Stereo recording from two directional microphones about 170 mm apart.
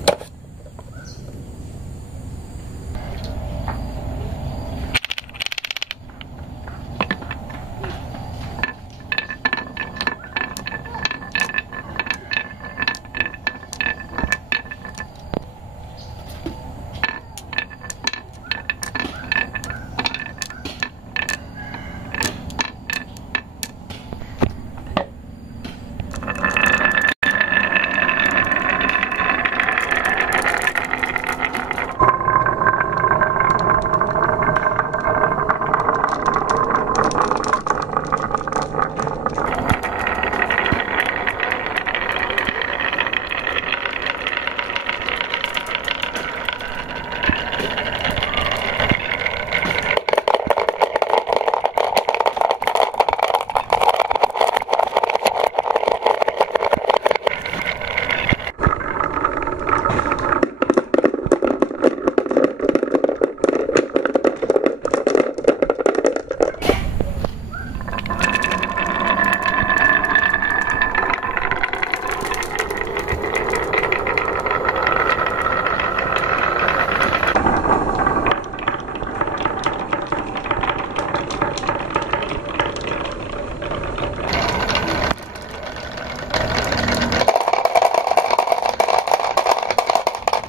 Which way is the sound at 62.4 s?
25° left (ahead or behind).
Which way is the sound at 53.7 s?
15° right (ahead or behind).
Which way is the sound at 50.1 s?
15° left (ahead or behind).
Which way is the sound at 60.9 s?
5° left (ahead or behind).